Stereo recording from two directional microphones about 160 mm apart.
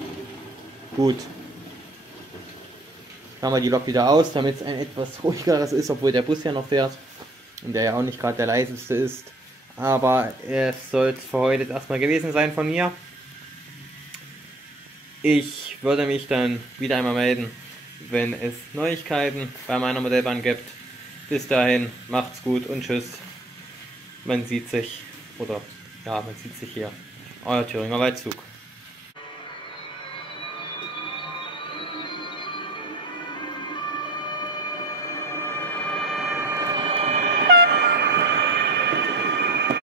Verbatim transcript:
Gut. Machen wir die Lok wieder aus, damit es ein etwas ruhigeres ist, obwohl der Bus ja noch fährt. Und der ja auch nicht gerade der leiseste ist. Aber es soll es für heute erstmal gewesen sein von mir. Ich würde mich dann wieder einmal melden, wenn es Neuigkeiten bei meiner Modellbahn gibt. Bis dahin, macht's gut und tschüss. Man sieht sich, oder ja, man sieht sich hier. Euer Thüringer Waldzug.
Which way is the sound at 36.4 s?
20° right (ahead or behind).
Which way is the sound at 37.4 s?
85° right.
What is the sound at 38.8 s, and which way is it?
Ambulance, 90° right.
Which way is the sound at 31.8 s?
30° left (ahead or behind).